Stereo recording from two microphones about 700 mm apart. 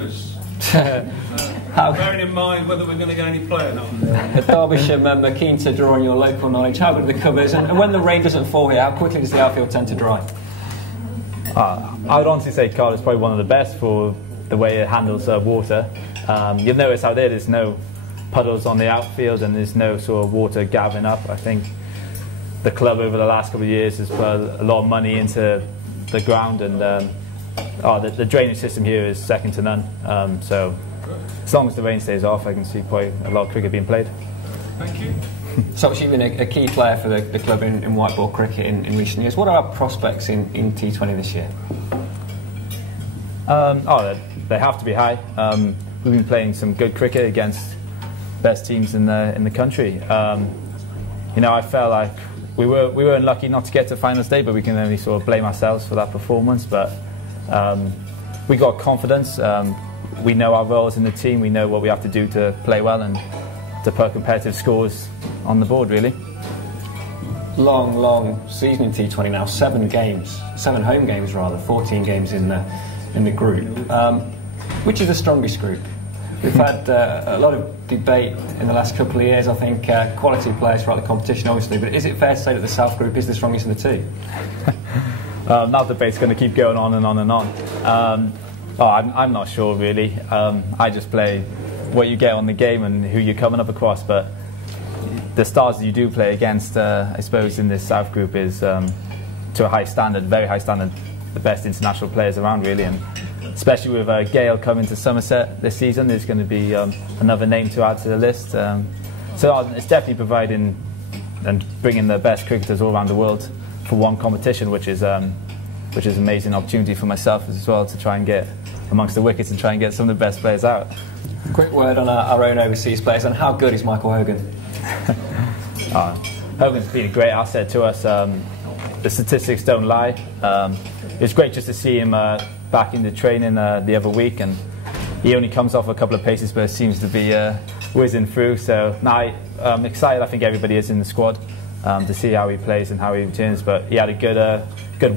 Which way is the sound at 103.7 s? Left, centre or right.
Left.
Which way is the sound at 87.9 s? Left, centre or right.
Left.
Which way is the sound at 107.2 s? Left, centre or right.
Left.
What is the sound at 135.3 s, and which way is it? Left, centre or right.
Speech, left.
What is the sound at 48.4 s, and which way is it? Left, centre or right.
A man's voice, left.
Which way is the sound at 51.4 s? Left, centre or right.
Left.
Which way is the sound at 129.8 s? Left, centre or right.
Left.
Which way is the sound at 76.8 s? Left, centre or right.
Right.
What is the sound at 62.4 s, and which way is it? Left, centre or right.
Speech, left.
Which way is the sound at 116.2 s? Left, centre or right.
Left.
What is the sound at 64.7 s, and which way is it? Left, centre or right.
Speech, left.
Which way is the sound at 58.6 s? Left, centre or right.
Left.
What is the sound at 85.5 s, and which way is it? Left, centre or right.
A man's voice, left.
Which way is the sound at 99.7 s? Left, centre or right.
Left.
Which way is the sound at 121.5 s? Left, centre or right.
Right.